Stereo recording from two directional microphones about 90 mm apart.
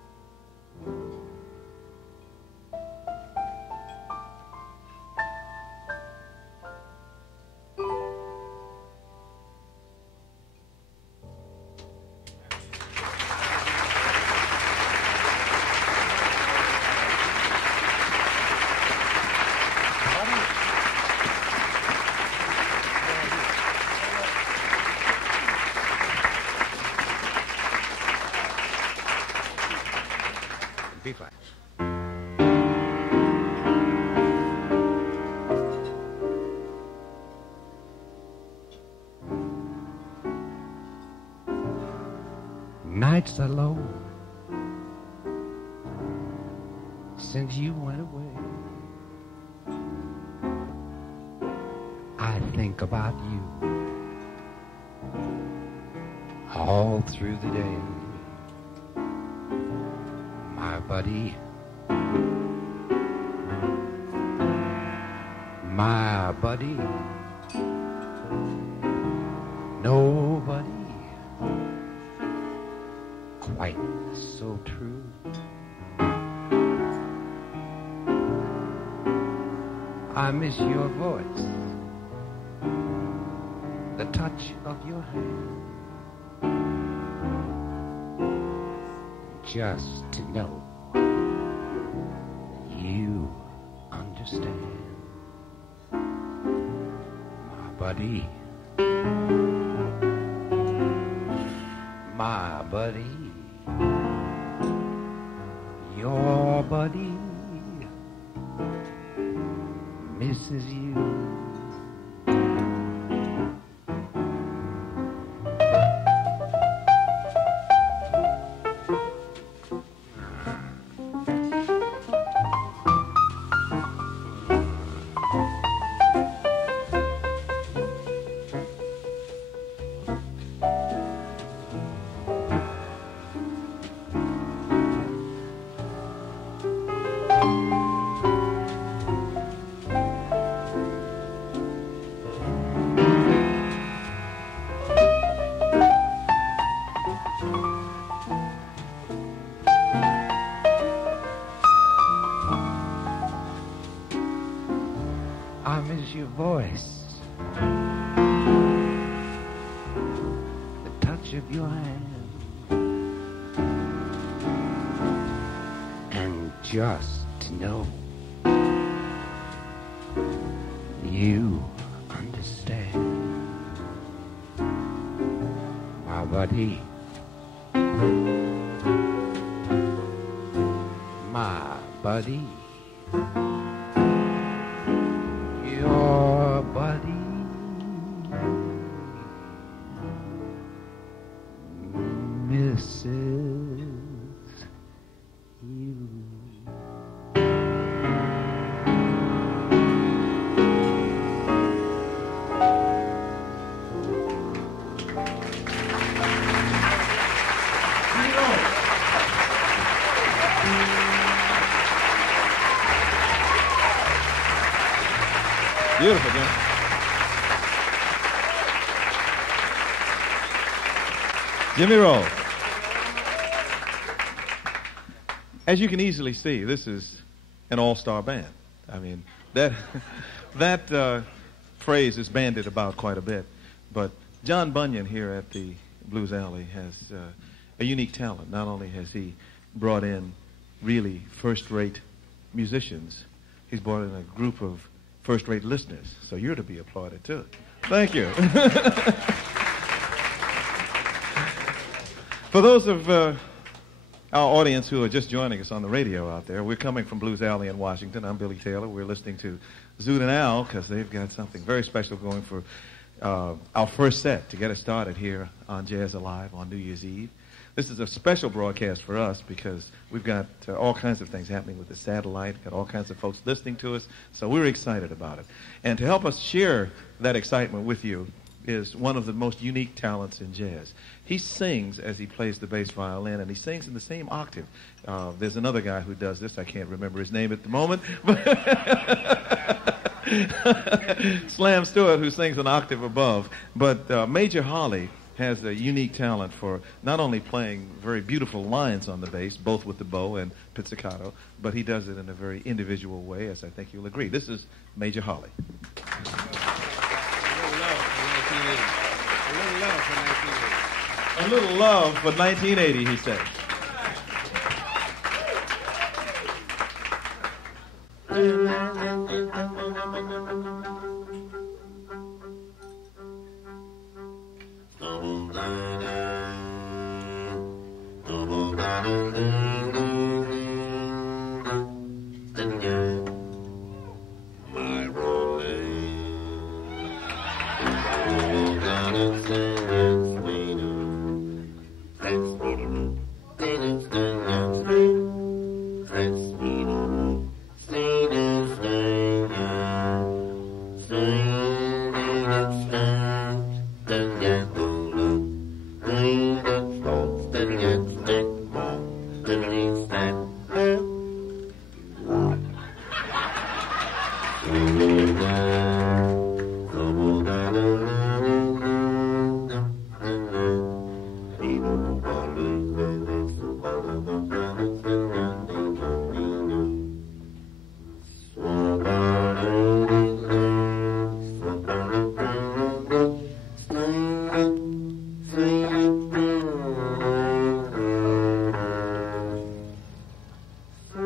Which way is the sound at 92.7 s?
20° left (ahead or behind).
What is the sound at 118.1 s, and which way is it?
Music, 15° left (ahead or behind).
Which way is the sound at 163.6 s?
10° left (ahead or behind).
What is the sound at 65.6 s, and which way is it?
Speech, 15° left (ahead or behind).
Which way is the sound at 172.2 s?
20° left (ahead or behind).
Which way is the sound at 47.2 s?
15° left (ahead or behind).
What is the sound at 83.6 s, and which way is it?
Speech, 15° left (ahead or behind).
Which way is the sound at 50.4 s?
15° left (ahead or behind).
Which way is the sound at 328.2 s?
20° left (ahead or behind).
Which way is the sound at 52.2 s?
15° left (ahead or behind).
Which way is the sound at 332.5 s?
15° left (ahead or behind).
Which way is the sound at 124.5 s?
15° left (ahead or behind).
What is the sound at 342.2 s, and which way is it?
Music, 15° left (ahead or behind).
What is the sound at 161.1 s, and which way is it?
Speech, 15° left (ahead or behind).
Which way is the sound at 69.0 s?
20° left (ahead or behind).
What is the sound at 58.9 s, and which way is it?
Music, 20° left (ahead or behind).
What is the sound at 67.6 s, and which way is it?
Music, 20° left (ahead or behind).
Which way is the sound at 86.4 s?
15° left (ahead or behind).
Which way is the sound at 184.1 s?
15° left (ahead or behind).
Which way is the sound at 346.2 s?
15° left (ahead or behind).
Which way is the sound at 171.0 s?
20° left (ahead or behind).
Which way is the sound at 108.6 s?
20° left (ahead or behind).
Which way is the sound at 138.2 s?
15° left (ahead or behind).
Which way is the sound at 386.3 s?
20° left (ahead or behind).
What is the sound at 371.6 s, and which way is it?
Double bass, 15° left (ahead or behind).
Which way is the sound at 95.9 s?
15° left (ahead or behind).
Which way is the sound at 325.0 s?
20° left (ahead or behind).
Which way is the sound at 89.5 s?
15° left (ahead or behind).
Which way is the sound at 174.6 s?
20° left (ahead or behind).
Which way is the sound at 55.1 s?
20° left (ahead or behind).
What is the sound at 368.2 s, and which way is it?
Bowed string instrument, 15° left (ahead or behind).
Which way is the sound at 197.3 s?
15° left (ahead or behind).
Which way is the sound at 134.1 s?
20° left (ahead or behind).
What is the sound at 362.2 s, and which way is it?
Music, 15° left (ahead or behind).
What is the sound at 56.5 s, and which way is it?
Speech, 15° left (ahead or behind).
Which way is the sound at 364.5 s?
15° left (ahead or behind).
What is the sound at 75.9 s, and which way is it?
Music, 10° left (ahead or behind).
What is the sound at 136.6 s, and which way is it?
Music, 15° left (ahead or behind).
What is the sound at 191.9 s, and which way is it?
Music, 20° left (ahead or behind).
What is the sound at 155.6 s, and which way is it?
Music, 15° left (ahead or behind).